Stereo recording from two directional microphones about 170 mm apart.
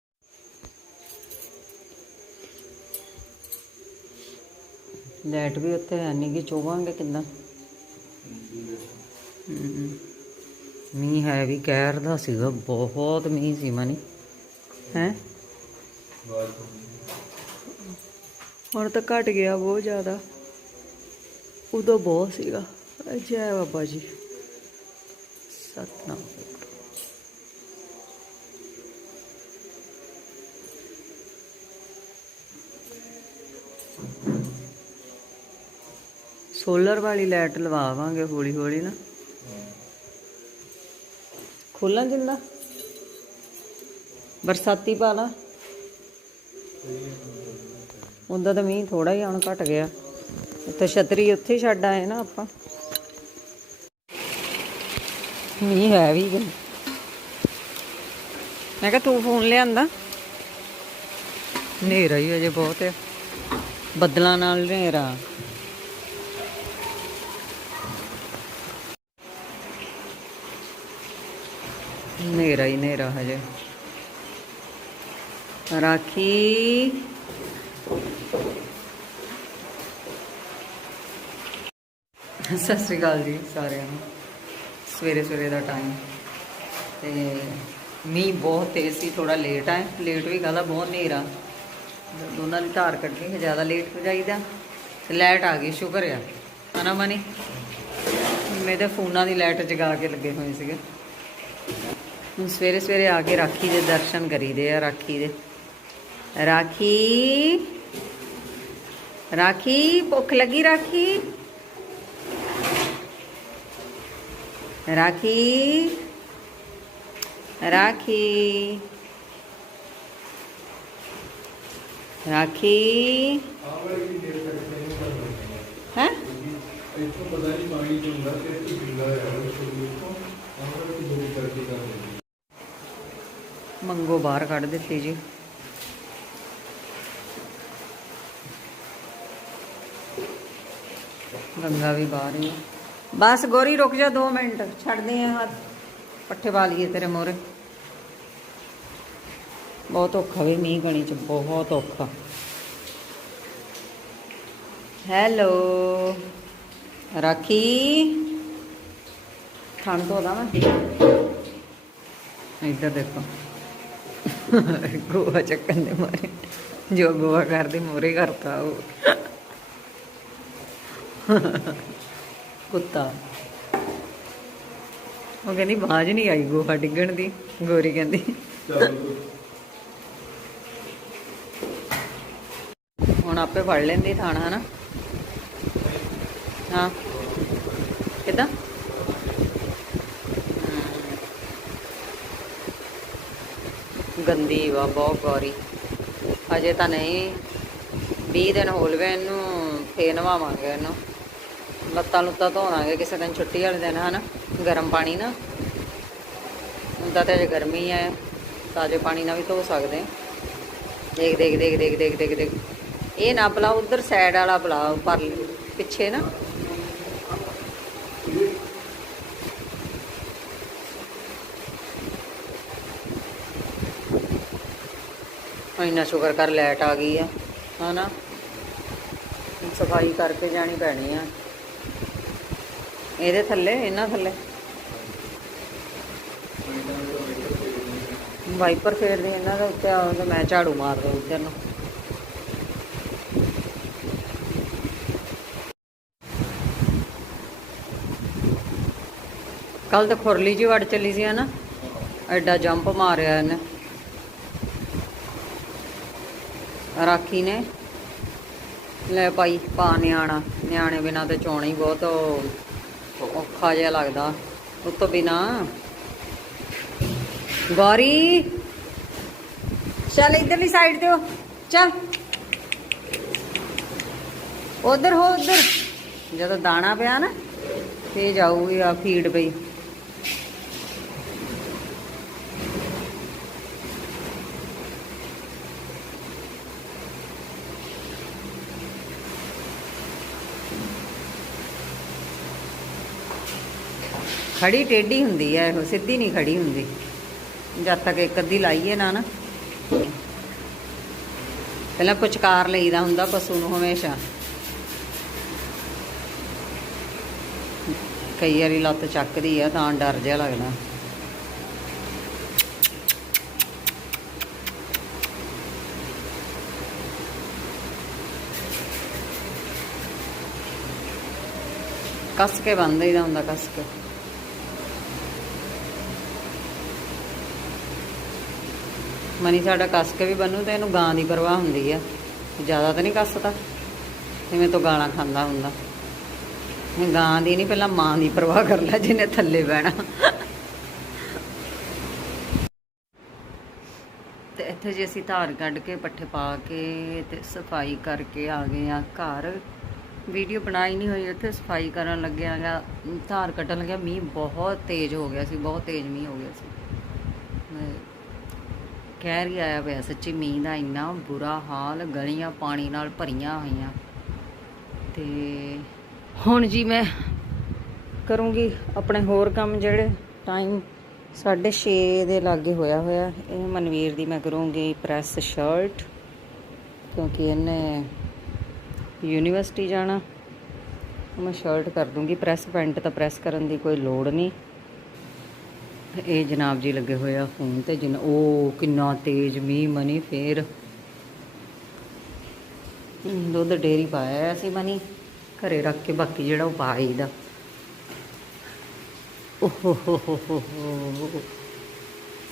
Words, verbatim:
Light भी उत्ते है नहीं कि चोवांगे किदां। मींह है भी कहर दा सीगा, बहुत मींह सी मनी है। हुण तो घट गया बहुत ज़्यादा, उदों बहुत सीगा। जय बाबा जी, सतनाम। सोलर वाली लाइट लवावांगे हौली हौली ना। खोलन जिंदा बरसाती पा ला। उदा तो मींह थोड़ा ही हुण घट गया। तो छतरी उत्थे छड्ड आए ना आपां। मींह है भी। मैं कहा तू फोन लिआंदा। नेरा ही अजे बहुत है, बदलां नाल नेरा। नेरा ही नेरा हजे। राखी सत श्री अकाल जी सारिਆਂ ਨੂੰ। सवेरे सवेरे का टाइम तो मींह बहुत तेज़ सी, थोड़ा लेट आए। लेट भी कहला बहुत नेरा, दोनों की धार कट्टी ज़्यादा लेट हो जाइदा। तो लाइट आ गई, शुक्र है ना मनी। मेरे फोना की लाइट जगा के लगे हुए थे। हम सवेरे सवेरे आके राखी के दर्शन करी दे। राखी दे राखी राखी भुख लगी। राखी राखी राखी राखी है। मंगो बाहर कढ़ दी जी। गंगा भी बाहर ही। बस गौरी रुक जा दो मिनट, छड़ दे हाथ पट्ठे पा लिए तेरे मोरे। बहुत औखा भी मींह गणी च, बहुत औखा। हैलो राखी, ठंड तो होता मैं इधर देखो। गोवा चक्कन दे मारे, जो गोवा कर दे मोरे करता वो कुत्ता। वो कहती आवाज नहीं आई गोहा डिगण दी। गोरी कहती हुण आपे फड़ लेंदी थाना है ना। हाँ किदा गंदी वा बहुत गौरी। अजे तो नहीं, बीस दिन हो गए इनू, फिर नवावांगे इनू। ਲੱਤਾਂ ਲੁੱਤਾਂ ਧੋਵਾਂਗੇ ਕਿਸੇ ਦਿਨ ਛੁੱਟੀ ਵਾਲੇ ਦਿਨ ਹਨ ਗਰਮ ਪਾਣੀ ਨਾਲ। ਹੁੰਦਾ ਤਾਂ ਅਜੇ ਗਰਮੀ ਹੈ, ਤਾਜ਼ੇ ਪਾਣੀ ਨਾਲ ਵੀ ਧੋ ਸਕਦੇ। ਦੇਖ ਦੇਖ ਦੇਖ ਦੇਖ ਦੇਖ ਦੇਖ ਦੇਖ ਇਹ ਨਾ ਬਲਾ ਉਧਰ ਸਾਈਡ ਵਾਲਾ ਬਲਾ ਪਰ ਪਿੱਛੇ ਨਾ ਇੰਨਾ ਸ਼ੁਕਰ ਕਰ ਲਾਈਟ ਆ ਗਈ ਆ ਹੈ ਨਾ। ਸਫਾਈ ਕਰਕੇ ਜਾਣੀ ਪੈਣੀ ਆ ਇਹਦੇ ਥੱਲੇ, ਇਹਨਾਂ ਥੱਲੇ ਵਾਈਪਰ ਫੇਰਦੇ ਇਹਨਾਂ ਦੇ ਉੱਤੇ ਆ ਤਾਂ ਮੈਂ ਝਾੜੂ ਮਾਰਦਾ ਉੱਧਰ ਨੂੰ। ਕੱਲ ਤਾਂ ਖੁਰਲੀ ਜੀ ਵੜ ਚੱਲੀ ਸੀ ਨਾ, ਐਡਾ ਜੰਪ ਮਾਰਿਆ ਇਹਨੇ ਰਾਖੀ ਨੇ। ਲੈ ਭਾਈ ਪਾ ਨਿਆਣਾ, ਨਿਆਣੇ ਬਿਨਾਂ ਤੇ ਚੋਣਾ ਹੀ ਬਹੁਤ ਔਖਾ ਜਿਹਾ ਲੱਗਦਾ। ਉਸ ਤੋਂ ਬਿਨਾਂ ਗੌਰੀ ਚੱਲ ਇੱਧਰਲੀ ਸਾਈਡ ਤੇ ਹੋ, ਚੱਲ ਉਧਰ ਹੋ ਉਧਰ। ਜਦੋਂ ਦਾਣਾ ਪਿਆ ਨਾ ਤੇ ਜਾਊਗੀ ਆ ਫੀਡ ਪਈ। ਖੜੀ ਟੇਢੀ ਹੁੰਦੀ ਹੈ ਇਹੋ, ਸਿੱਧੀ ਨਹੀਂ ਖੜੀ ਹੁੰਦੀ ਜਦ ਤੱਕ ਇੱਕ ਅੱਧੀ ਲਾਈਏ ਨਾ ਨਾ। ਪਹਿਲਾਂ ਪੁਚਕਾਰ ਲਈਦਾ ਹੁੰਦਾ ਪਸ਼ੂ ਨੂੰ ਹਮੇਸ਼ਾ। ਕਈ ਵਾਰੀ ਲੱਤ ਚੱਕਦੀ ਆ ਤਾਂ ਡਰ ਜਿਹਾ ਲੱਗਦਾ। ਕੱਸ ਕੇ ਬੰਨ ਦਈਦਾ ਹੁੰਦਾ, ਕੱਸ ਕੇ। ਮਨੀ ਸਾਡਾ ਕੱਸ ਕੇ ਵੀ ਬੰਨੂ ਤਾਂ ਇਹਨੂੰ ਗਾਂ ਦੀ ਪਰਵਾਹ ਹੁੰਦੀ ਆ, ਜ਼ਿਆਦਾ ਤਾਂ ਨਹੀਂ ਕੱਸਦਾ ਜਿਵੇਂ ਤੋਂ ਗਾਲਾਂ ਖਾਂਦਾ ਹੁੰਦਾ। ਗਾਂ ਦੀ ਨਹੀਂ, ਪਹਿਲਾਂ ਮਾਂ ਦੀ ਪਰਵਾਹ ਕਰ ਲੈ ਜਿਹਨੇ ਥੱਲੇ ਬਹਿਣਾ। ਤੇ ਇੱਥੇ ਜੇ ਅਸੀਂ ਧਾਰ ਕੱਢ ਕੇ ਪੱਠੇ ਪਾ ਕੇ ਤੇ ਸਫਾਈ ਕਰਕੇ ਆ ਗਏ ਆ ਘਰ। ਵੀਡੀਓ ਬਣਾਈ ਨਹੀਂ ਹੋਈ, ਉੱਥੇ ਸਫਾਈ ਕਰਨ ਲੱਗਿਆ ਗਾ, ਧਾਰ ਕੱਢਣ ਲੱਗਿਆ। ਮੀਂਹ ਬਹੁਤ ਤੇਜ਼ ਹੋ ਗਿਆ ਸੀ, ਬਹੁਤ ਤੇਜ਼ ਮੀਂਹ ਹੋ ਗਿਆ ਸੀ। ਕਹਿਰ ਹੀ ਆਇਆ ਪਿਆ ਸੱਚੀ ਮੀਂਹ ਦਾ, ਇੰਨਾ ਬੁਰਾ ਹਾਲ। ਗਲੀਆਂ ਪਾਣੀ ਨਾਲ ਭਰੀਆਂ ਹੋਈਆਂ। ਤੇ ਹੁਣ ਜੀ ਮੈਂ ਕਰੂੰਗੀ ਆਪਣੇ ਹੋਰ ਕੰਮ ਜਿਹੜੇ। ਟਾਈਮ ਸਾਢੇ ਛੇ ਦੇ ਲਾਗੇ ਹੋਇਆ ਹੋਇਆ। ਇਹ ਮਨਵੀਰ ਦੀ ਮੈਂ ਕਰੂੰਗੀ ਪ੍ਰੈਸ ਸ਼ਰਟ, ਕਿਉਂਕਿ ਇਹਨੇ ਯੂਨੀਵਰਸਿਟੀ ਜਾਣਾ। ਮੈਂ ਸ਼ਰਟ ਕਰ ਦੂੰਗੀ ਪ੍ਰੈਸ। ਪੈਂਟ ਤਾਂ ਪ੍ਰੈਸ ਕਰਨ ਦੀ ਕੋਈ ਲੋੜ ਨਹੀਂ। ਇਹ ਜਨਾਬ ਜੀ ਲੱਗੇ ਹੋਏ ਆ ਫੋਨ ਤੇ। ਜਿਨ ਉਹ ਕਿੰਨਾ ਤੇਜ਼ ਮੀਂਹ ਮਨੀ। ਫੇਰ ਦੁੱਧ ਡੇਅਰੀ ਪਾਇਆ ਅਸੀਂ ਮਨੀ ਘਰੇ ਰੱਖ ਕੇ, ਬਾਕੀ ਜਿਹੜਾ ਉਹ ਪਾ ਆਈਦਾ। ਓਹ ਹੋ ਹੋ ਹੋ ਹੋ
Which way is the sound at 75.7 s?
15° left (ahead or behind).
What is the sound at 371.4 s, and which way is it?
A woman's voice, 15° left (ahead or behind).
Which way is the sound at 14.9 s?
15° left (ahead or behind).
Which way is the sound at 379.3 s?
5° left (ahead or behind).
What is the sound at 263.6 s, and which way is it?
Speech, centre (ahead or behind).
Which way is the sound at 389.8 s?
10° right (ahead or behind).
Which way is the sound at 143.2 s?
20° left (ahead or behind).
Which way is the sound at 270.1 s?
25° left (ahead or behind).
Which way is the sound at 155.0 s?
Centre (ahead or behind).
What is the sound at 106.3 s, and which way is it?
A woman's voice, 10° left (ahead or behind).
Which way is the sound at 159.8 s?
5° left (ahead or behind).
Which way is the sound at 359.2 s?
5° left (ahead or behind).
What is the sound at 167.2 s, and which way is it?
A man's voice, 5° right (ahead or behind).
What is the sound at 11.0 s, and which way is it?
Speech, 15° left (ahead or behind).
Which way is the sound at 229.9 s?
20° left (ahead or behind).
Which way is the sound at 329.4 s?
5° left (ahead or behind).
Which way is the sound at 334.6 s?
5° left (ahead or behind).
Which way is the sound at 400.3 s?
10° left (ahead or behind).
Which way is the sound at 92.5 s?
Centre (ahead or behind).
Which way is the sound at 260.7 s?
5° left (ahead or behind).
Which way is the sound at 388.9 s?
10° left (ahead or behind).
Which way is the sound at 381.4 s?
30° left (ahead or behind).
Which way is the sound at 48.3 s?
Centre (ahead or behind).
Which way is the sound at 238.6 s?
15° left (ahead or behind).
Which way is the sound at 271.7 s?
20° left (ahead or behind).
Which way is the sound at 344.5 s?
5° left (ahead or behind).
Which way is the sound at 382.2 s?
5° left (ahead or behind).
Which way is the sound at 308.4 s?
Centre (ahead or behind).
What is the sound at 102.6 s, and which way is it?
A woman's voice, 20° left (ahead or behind).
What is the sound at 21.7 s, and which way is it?
Speech, 20° left (ahead or behind).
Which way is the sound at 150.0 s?
30° left (ahead or behind).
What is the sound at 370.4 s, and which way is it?
A woman's voice, 25° left (ahead or behind).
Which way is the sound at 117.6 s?
5° left (ahead or behind).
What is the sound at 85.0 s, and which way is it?
Speech, 5° right (ahead or behind).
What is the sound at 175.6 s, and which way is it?
A man's voice, 5° left (ahead or behind).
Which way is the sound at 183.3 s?
5° left (ahead or behind).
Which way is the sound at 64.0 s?
25° left (ahead or behind).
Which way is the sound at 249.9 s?
5° left (ahead or behind).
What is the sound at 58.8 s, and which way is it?
Speech, 5° left (ahead or behind).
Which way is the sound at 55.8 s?
10° left (ahead or behind).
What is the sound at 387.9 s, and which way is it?
Speech, 30° left (ahead or behind).